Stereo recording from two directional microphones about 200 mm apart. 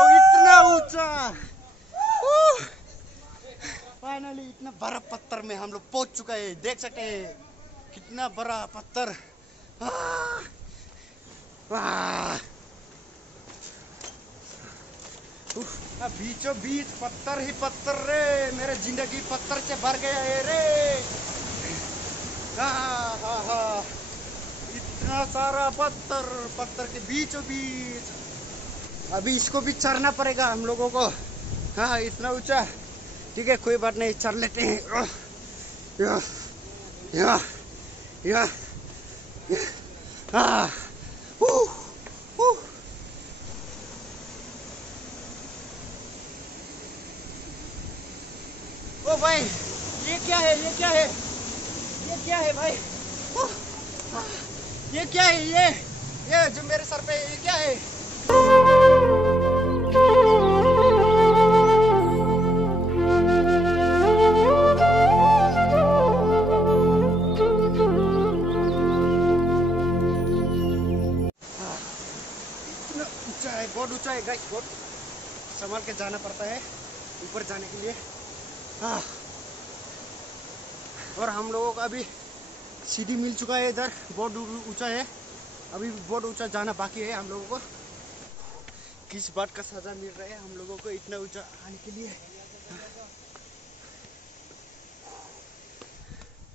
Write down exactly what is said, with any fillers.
इतना ऊंचा, फाइनली इतना बड़ा पत्थर में हम लोग पहुंच चुका है। देख सकते हैं कितना बड़ा पत्थर। बीचों बीच पत्थर ही पत्थर रे, मेरे जिंदगी पत्थर से भर गया है रे। हाँ हाँ हाँ, इतना सारा पत्थर, पत्थर के बीचों बीच। अभी इसको भी चढ़ना पड़ेगा हम लोगों को। हाँ इतना ऊंचा, ठीक है कोई बात नहीं, चढ़ लेते हैं। या या या हाँ ओ भाई, ये क्या है, ये क्या है, ये क्या है भाई, ये क्या है, ये ये जो मेरे सर पे, ये क्या है? इतना ऊंचा है, बहुत ऊंचा है गाइस, बहुत संभाल के जाना पड़ता है ऊपर जाने के लिए। हाँ, और हम लोगों का अभी सीढ़ी मिल चुका है, इधर बहुत ऊंचा है, अभी बहुत ऊंचा जाना बाकी है हम लोगों को। किस बात का सजा मिल रहा है हम लोगों को इतना ऊंचा आने के लिए।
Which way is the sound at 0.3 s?
Centre (ahead or behind).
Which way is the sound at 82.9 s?
20° right (ahead or behind).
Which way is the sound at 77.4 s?
15° right (ahead or behind).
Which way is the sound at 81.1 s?
5° right (ahead or behind).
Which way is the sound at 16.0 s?
5° right (ahead or behind).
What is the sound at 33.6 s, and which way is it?
Speech, 5° right (ahead or behind).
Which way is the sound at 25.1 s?
10° right (ahead or behind).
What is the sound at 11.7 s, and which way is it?
Speech, 5° right (ahead or behind).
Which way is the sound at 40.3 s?
10° right (ahead or behind).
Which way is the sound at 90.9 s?
5° right (ahead or behind).